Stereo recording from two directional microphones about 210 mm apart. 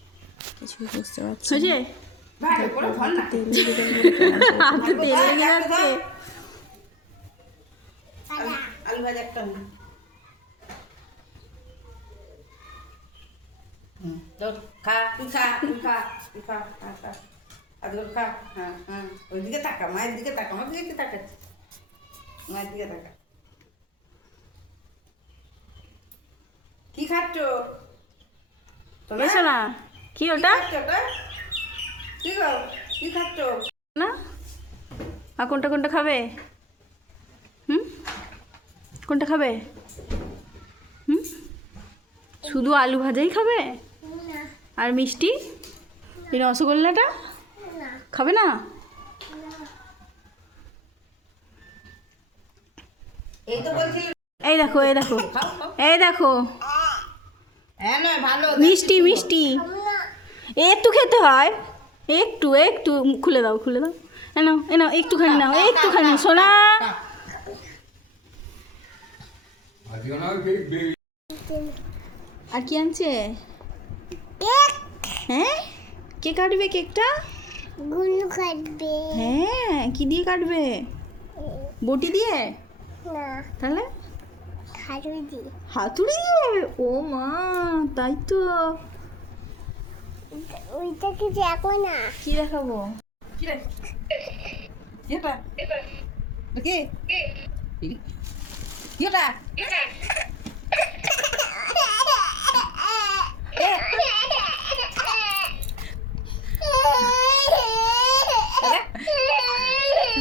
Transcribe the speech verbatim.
কিছুই বুঝতে পারছি না। তেল লেগে যাচ্ছে। আলু ভাজা একটা হুম তোর খা তুই খা তুই খা তুই খা খা আদর খা। হ্যাঁ হ্যাঁ ওইদিকে তাকা, মায়ের দিকে তাকা, আমার দিকে তাকাচ্ছি, মায়ের দিকে তাকা। কি খাচ্ছ তুমি? না কি ওটা কি গো কি খাচ্ছ না? আর কোনটা কোনটা খাবে? হুম কোনটা খাবে? হুম শুধু আলু ভাজাই খাবে? আর মিষ্টি এই রসগোল্লাটা খাবে না? এই দেখো এই দেখো এই দেখো মিষ্টি মিষ্টি একটু খেতে হয়, একটু একটু খুলে দাও খুলে দাও এনাও এনাও একটুখানি নাও একটুখানি সোনা। আর কি আনছে? হ্যাঁ কে কাটবে কেকটা? গুনু কাটবে। হ্যাঁ কি দিয়ে কাটবে? বটি দিয়ে না, তাহলে হাতুড়ি দিয়ে। হাতুড়ি দিয়ে? ও মা তাই তো। ওইটা কি দেখো না? কি দেখাবো? কি রে এটা এটা কি কি এটা?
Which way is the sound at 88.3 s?
15° left (ahead or behind).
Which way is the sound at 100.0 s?
10° left (ahead or behind).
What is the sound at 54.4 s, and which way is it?
A woman's voice, 15° left (ahead or behind).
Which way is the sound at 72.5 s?
15° left (ahead or behind).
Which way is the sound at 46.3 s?
35° right (ahead or behind).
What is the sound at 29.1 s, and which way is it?
A woman's voice, 10° left (ahead or behind).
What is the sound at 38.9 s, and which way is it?
Speech, centre (ahead or behind).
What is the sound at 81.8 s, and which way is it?
A child's voice, 15° left (ahead or behind).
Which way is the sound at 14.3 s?
35° left (ahead or behind).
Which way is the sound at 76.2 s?
15° left (ahead or behind).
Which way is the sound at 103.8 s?
5° left (ahead or behind).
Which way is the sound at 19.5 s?
40° left (ahead or behind).